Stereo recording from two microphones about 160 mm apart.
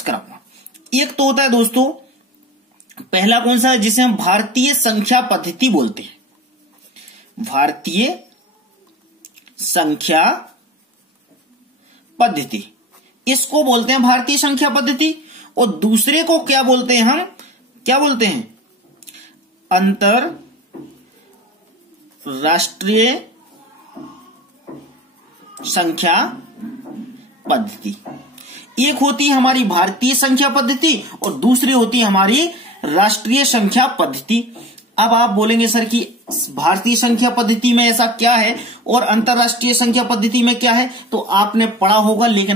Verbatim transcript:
कराऊंगा। एक तो होता है दोस्तों, पहला कौन सा है, जिसे हम भारतीय संख्या पद्धति बोलते हैं, भारतीय संख्या पद्धति, इसको बोलते हैं भारतीय संख्या पद्धति। और दूसरे को क्या बोलते हैं, हम क्या बोलते हैं, अंतर राष्ट्रीय संख्या पद्धति। एक होती है हमारी भारतीय संख्या पद्धति और दूसरी होती है हमारी राष्ट्रीय संख्या पद्धति। अब आप बोलेंगे सर कि भारतीय संख्या पद्धति में ऐसा क्या है और अंतरराष्ट्रीय संख्या पद्धति में क्या है, तो आपने पढ़ा होगा लेकिन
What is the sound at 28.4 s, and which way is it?
Speech, 45° right (ahead or behind).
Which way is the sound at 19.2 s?
45° right (ahead or behind).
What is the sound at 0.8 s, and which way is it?
Speech, 40° right (ahead or behind).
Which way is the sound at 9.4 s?
40° right (ahead or behind).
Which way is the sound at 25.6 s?
40° right (ahead or behind).